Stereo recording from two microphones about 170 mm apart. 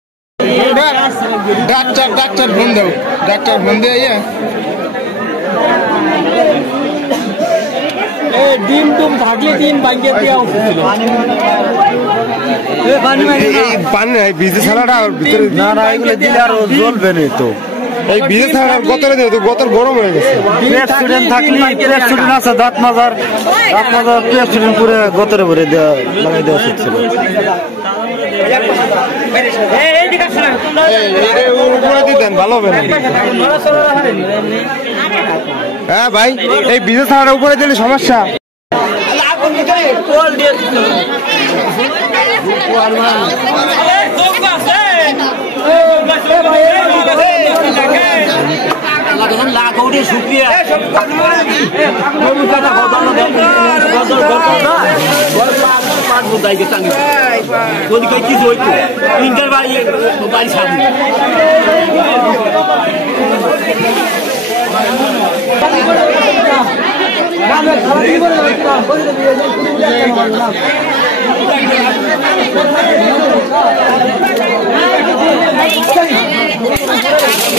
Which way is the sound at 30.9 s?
65° left (ahead or behind).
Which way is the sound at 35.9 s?
45° left (ahead or behind).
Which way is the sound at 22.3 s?
10° left (ahead or behind).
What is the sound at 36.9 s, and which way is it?
A man's voice, 20° left (ahead or behind).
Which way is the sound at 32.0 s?
45° left (ahead or behind).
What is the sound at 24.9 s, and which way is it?
A man's voice, 10° left (ahead or behind).